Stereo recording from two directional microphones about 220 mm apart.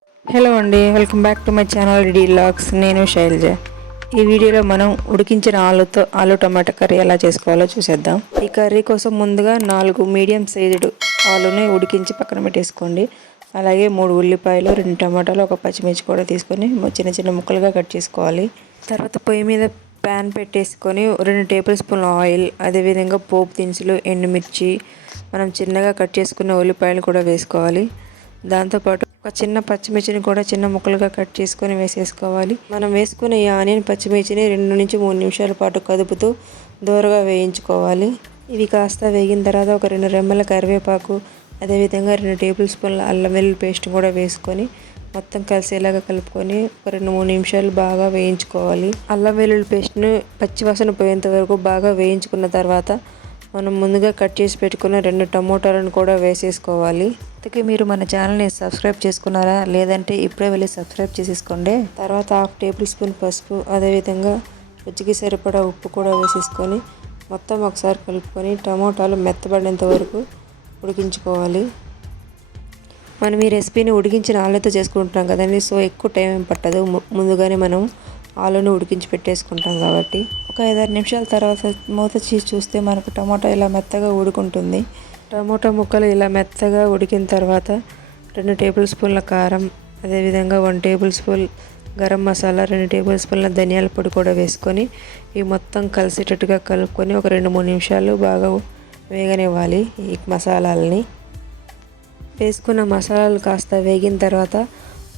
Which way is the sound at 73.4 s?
40° right (ahead or behind).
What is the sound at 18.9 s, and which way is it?
Speech, 50° right (ahead or behind).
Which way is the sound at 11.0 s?
Centre (ahead or behind).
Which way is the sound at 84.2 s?
30° right (ahead or behind).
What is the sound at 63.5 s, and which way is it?
Speech, 40° right (ahead or behind).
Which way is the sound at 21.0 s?
45° right (ahead or behind).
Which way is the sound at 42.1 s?
40° right (ahead or behind).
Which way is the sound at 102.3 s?
45° right (ahead or behind).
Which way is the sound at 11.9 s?
40° right (ahead or behind).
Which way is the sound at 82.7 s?
35° right (ahead or behind).